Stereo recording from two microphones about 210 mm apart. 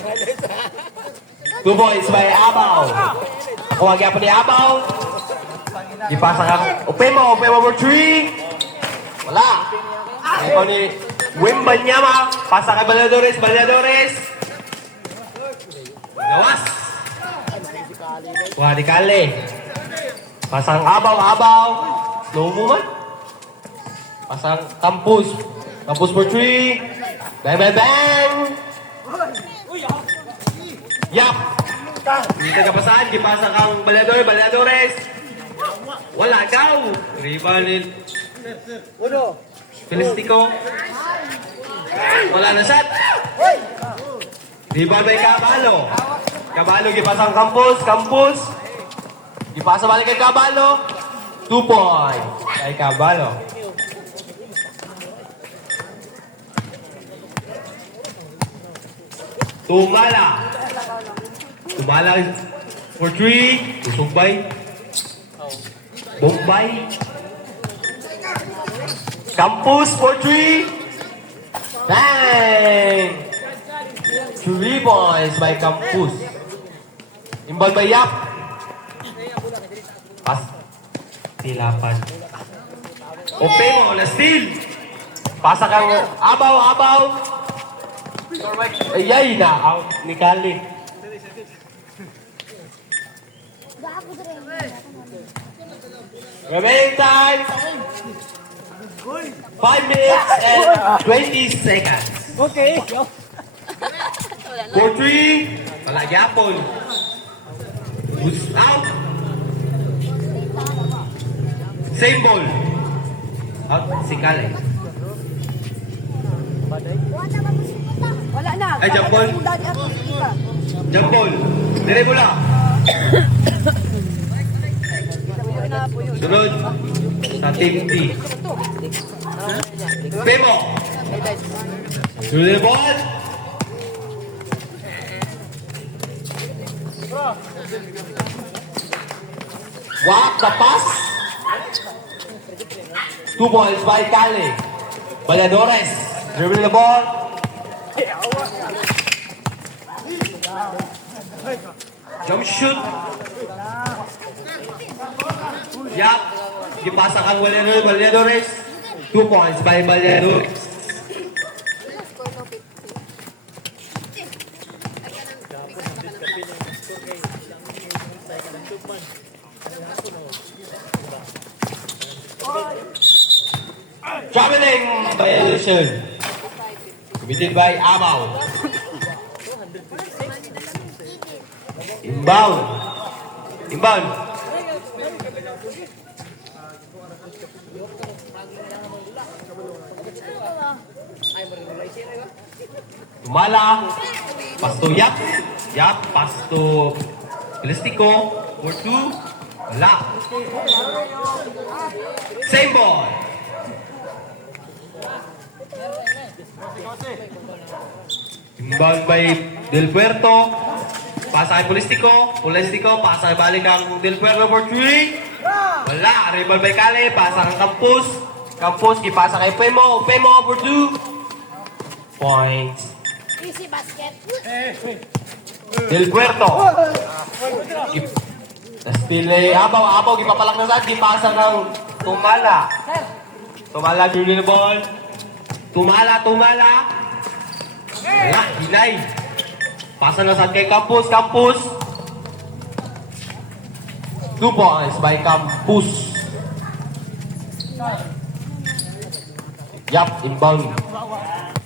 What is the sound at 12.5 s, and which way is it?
A man's voice, 10° left (ahead or behind).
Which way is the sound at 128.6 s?
40° left (ahead or behind).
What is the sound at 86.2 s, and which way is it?
Speech, 25° right (ahead or behind).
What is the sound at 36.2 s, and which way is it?
Speech, 55° left (ahead or behind).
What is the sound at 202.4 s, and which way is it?
Speech, 50° left (ahead or behind).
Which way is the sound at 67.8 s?
15° left (ahead or behind).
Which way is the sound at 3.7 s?
30° right (ahead or behind).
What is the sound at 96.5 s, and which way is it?
Speech, 30° right (ahead or behind).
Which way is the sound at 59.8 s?
50° left (ahead or behind).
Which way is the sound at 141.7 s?
15° right (ahead or behind).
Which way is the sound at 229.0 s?
20° right (ahead or behind).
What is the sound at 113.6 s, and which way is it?
Speech, 55° left (ahead or behind).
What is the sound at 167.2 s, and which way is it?
Run, 10° right (ahead or behind).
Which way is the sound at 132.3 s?
50° left (ahead or behind).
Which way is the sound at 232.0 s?
15° right (ahead or behind).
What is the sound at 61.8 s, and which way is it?
A man's voice, 55° left (ahead or behind).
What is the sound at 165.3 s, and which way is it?
Run, 45° left (ahead or behind).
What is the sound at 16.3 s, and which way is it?
Speech, 55° left (ahead or behind).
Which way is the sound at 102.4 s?
35° left (ahead or behind).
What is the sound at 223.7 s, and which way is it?
Music, 35° left (ahead or behind).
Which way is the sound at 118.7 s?
55° left (ahead or behind).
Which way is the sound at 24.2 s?
25° right (ahead or behind).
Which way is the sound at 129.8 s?
55° left (ahead or behind).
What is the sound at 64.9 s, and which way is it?
Basketball bounce, 35° left (ahead or behind).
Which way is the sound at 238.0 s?
55° left (ahead or behind).